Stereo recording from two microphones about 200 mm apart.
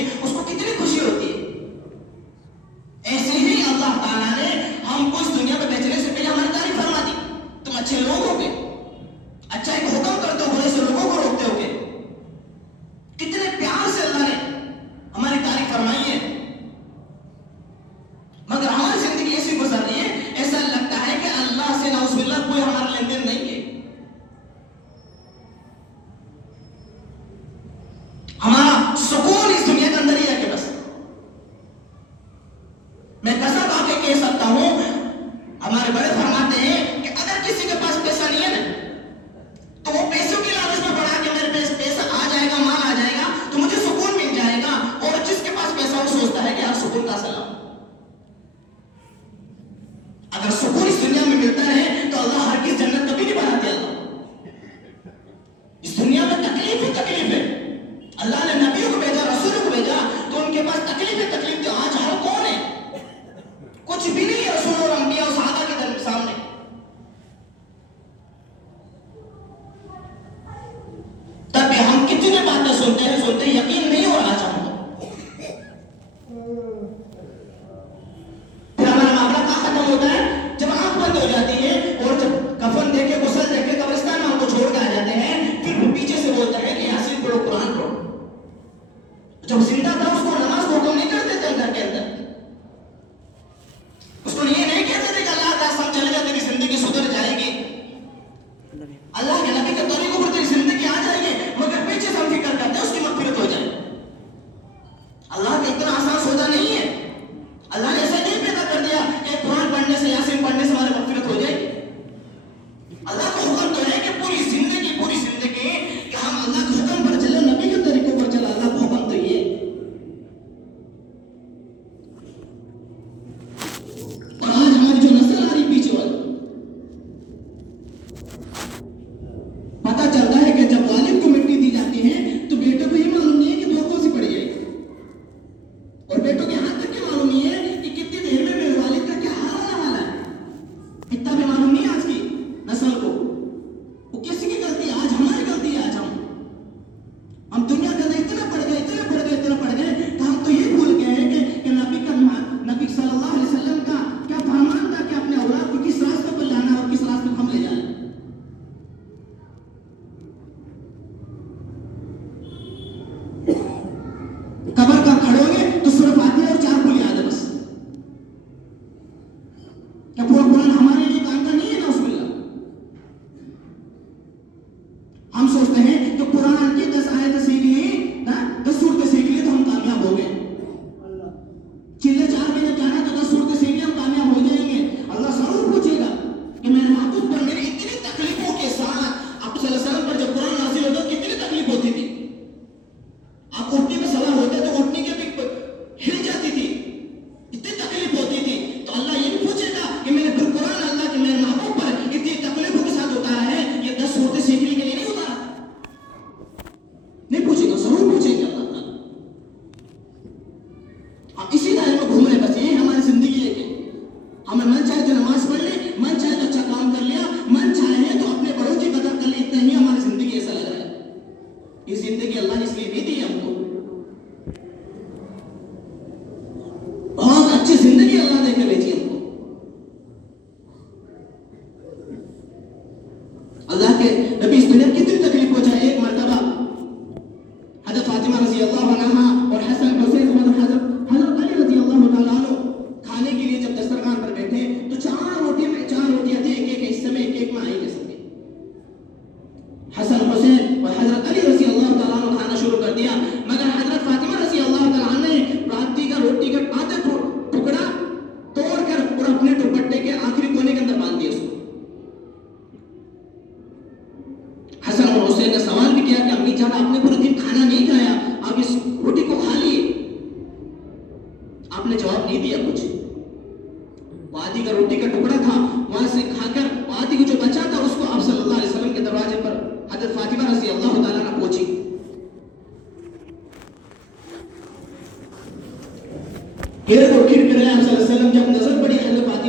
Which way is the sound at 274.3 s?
55° right (ahead or behind).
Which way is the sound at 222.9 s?
60° right (ahead or behind).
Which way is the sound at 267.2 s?
55° right (ahead or behind).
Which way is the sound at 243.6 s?
60° right (ahead or behind).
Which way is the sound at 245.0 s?
60° right (ahead or behind).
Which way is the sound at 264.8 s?
55° right (ahead or behind).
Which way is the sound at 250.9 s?
60° right (ahead or behind).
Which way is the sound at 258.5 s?
55° right (ahead or behind).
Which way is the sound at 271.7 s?
55° right (ahead or behind).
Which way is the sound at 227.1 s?
60° right (ahead or behind).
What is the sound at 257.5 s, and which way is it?
Music, 55° right (ahead or behind).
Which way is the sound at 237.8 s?
60° right (ahead or behind).